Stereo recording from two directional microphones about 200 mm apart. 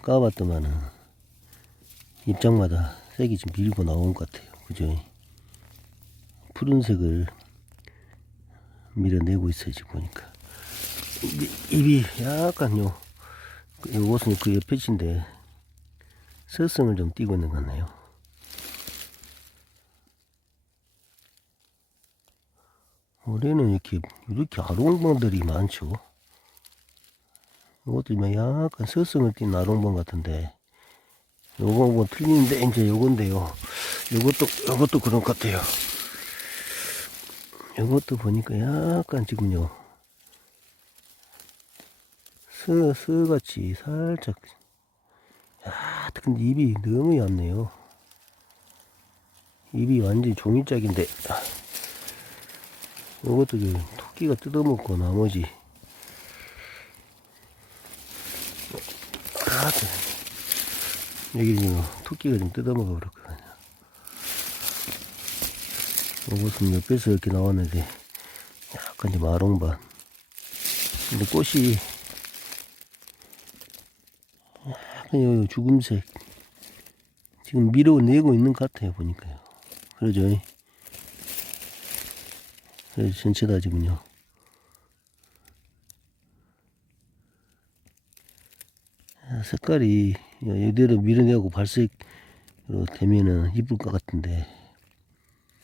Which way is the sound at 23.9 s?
5° left (ahead or behind).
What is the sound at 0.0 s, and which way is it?
Speech, 5° left (ahead or behind).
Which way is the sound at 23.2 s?
10° left (ahead or behind).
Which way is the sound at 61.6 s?
10° left (ahead or behind).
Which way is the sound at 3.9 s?
20° left (ahead or behind).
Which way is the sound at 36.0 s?
Centre (ahead or behind).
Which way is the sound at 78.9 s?
10° left (ahead or behind).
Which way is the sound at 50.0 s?
20° left (ahead or behind).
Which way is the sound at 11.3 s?
10° left (ahead or behind).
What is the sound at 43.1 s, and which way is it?
Speech, 25° left (ahead or behind).